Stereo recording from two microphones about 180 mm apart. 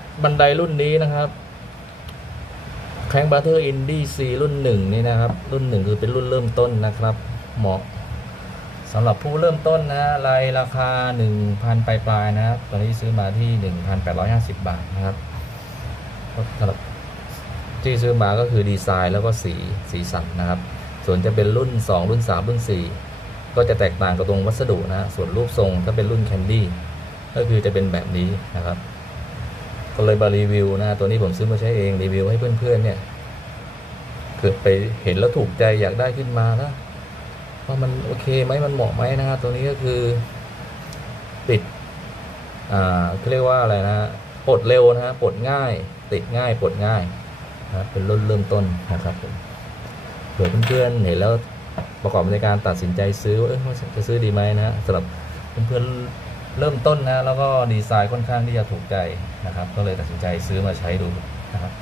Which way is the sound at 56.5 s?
15° left (ahead or behind).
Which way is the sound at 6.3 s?
25° left (ahead or behind).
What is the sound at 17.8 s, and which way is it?
Speech, 20° left (ahead or behind).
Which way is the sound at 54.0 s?
20° left (ahead or behind).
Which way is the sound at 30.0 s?
20° left (ahead or behind).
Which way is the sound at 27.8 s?
25° left (ahead or behind).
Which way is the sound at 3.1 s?
25° left (ahead or behind).